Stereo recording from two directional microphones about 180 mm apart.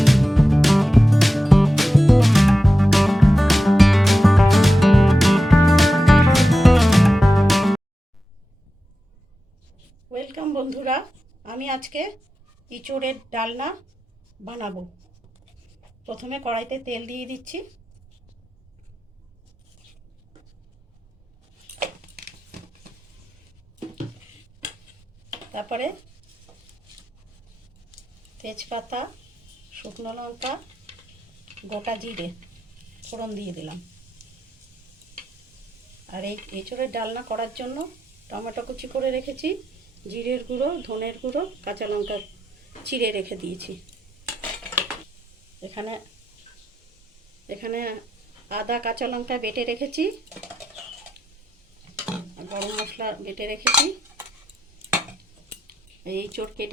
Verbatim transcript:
Welcome বন্ধুরা, আমি আজকে ইঁচড়ের ডালনা বানাবো। প্রথমে কড়াইতে তেল দিয়ে দিচ্ছি। তারপরে তেজপাতা, শুকনো লঙ্কা, গোটা জিরে ফোড়ন দিয়ে দিলাম। আর এই ইঁচড়ের ডালনা করার জন্য টমেটো কুচি করে রেখেছি, জিরের গুঁড়ো, ধনের গুঁড়ো, কাঁচা লঙ্কা চিড়ে রেখে দিয়েছি। এখানে এখানে আদা কাঁচা লঙ্কা বেটে রেখেছি, গরম মশলা বেটে রেখেছি। এই ইঁচড় কেটে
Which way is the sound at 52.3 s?
55° right (ahead or behind).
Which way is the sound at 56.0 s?
60° right (ahead or behind).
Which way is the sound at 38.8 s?
60° right (ahead or behind).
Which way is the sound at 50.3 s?
5° right (ahead or behind).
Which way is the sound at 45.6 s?
30° right (ahead or behind).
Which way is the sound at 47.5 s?
55° right (ahead or behind).